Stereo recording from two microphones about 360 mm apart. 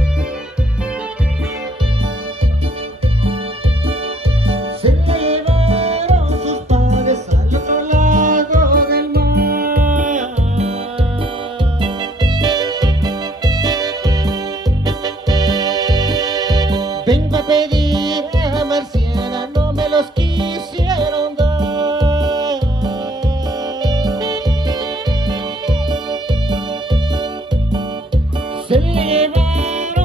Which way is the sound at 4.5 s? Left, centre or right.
Centre.